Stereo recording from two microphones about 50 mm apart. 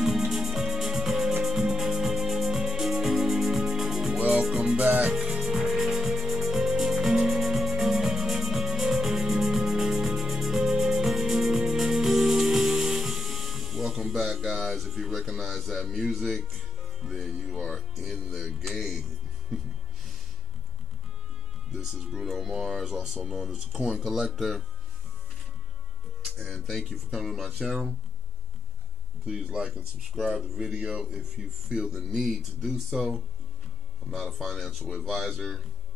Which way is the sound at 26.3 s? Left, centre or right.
Centre.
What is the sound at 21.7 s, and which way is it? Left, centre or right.
Speech, centre.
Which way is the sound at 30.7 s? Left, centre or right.
Right.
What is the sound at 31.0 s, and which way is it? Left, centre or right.
Speech, centre.